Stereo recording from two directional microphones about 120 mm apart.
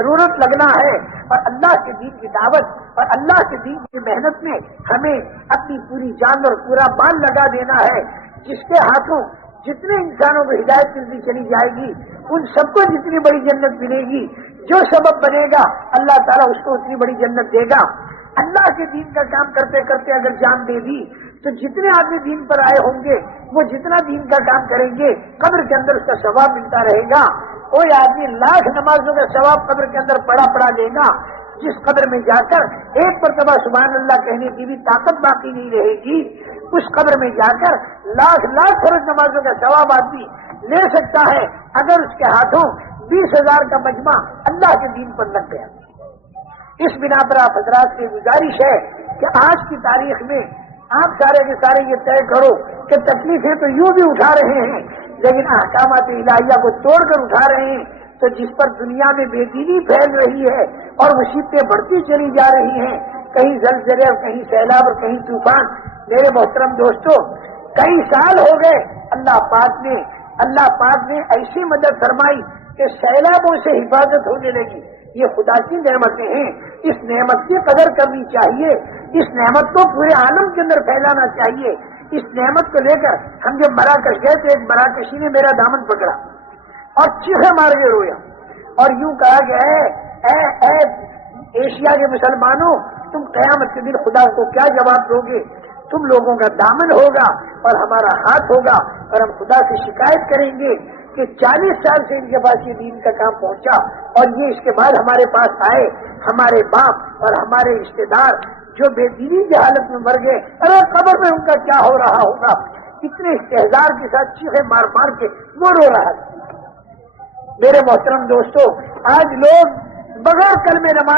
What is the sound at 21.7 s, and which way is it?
A woman's voice, 40° right (ahead or behind).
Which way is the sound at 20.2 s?
40° right (ahead or behind).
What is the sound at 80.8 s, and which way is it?
A man's voice, 40° right (ahead or behind).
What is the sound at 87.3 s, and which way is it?
A man's voice, 35° right (ahead or behind).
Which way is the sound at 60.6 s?
40° right (ahead or behind).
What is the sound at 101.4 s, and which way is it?
A man's voice, 40° right (ahead or behind).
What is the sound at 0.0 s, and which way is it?
A woman's voice, 35° right (ahead or behind).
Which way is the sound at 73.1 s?
40° right (ahead or behind).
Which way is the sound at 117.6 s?
40° right (ahead or behind).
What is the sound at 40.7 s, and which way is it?
A woman's voice, 35° right (ahead or behind).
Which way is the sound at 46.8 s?
35° right (ahead or behind).